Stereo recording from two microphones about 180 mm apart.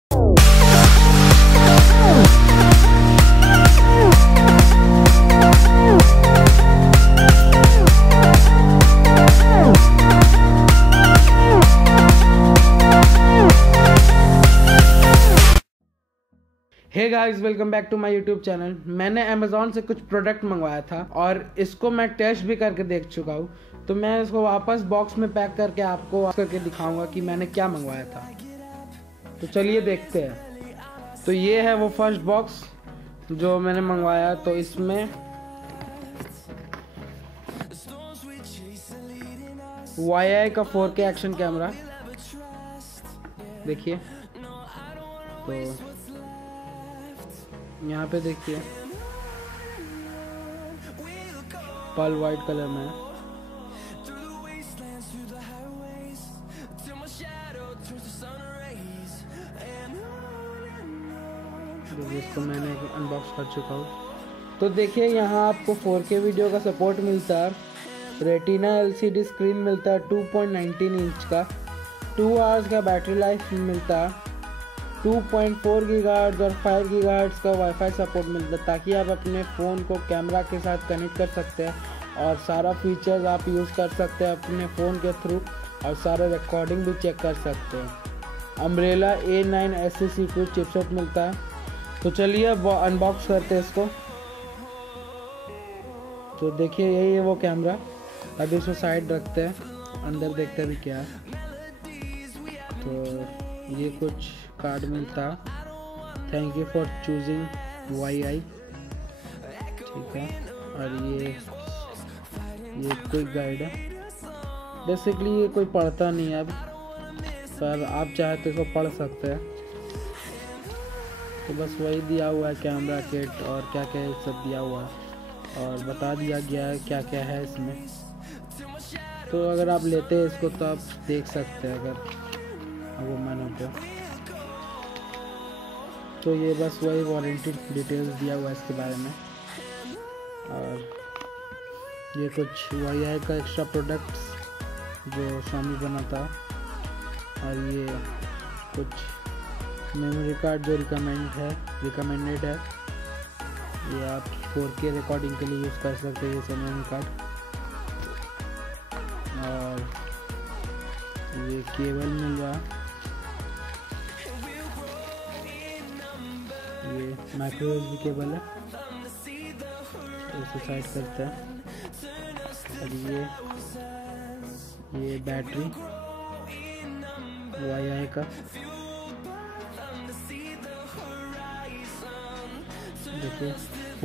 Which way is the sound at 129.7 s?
Centre (ahead or behind).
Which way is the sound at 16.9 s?
5° right (ahead or behind).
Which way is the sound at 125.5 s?
Centre (ahead or behind).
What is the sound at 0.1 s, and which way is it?
Music, centre (ahead or behind).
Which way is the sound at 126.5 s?
15° right (ahead or behind).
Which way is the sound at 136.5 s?
Centre (ahead or behind).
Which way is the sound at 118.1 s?
15° right (ahead or behind).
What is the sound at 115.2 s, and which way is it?
Speech, 15° right (ahead or behind).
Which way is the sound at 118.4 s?
Centre (ahead or behind).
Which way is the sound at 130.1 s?
20° right (ahead or behind).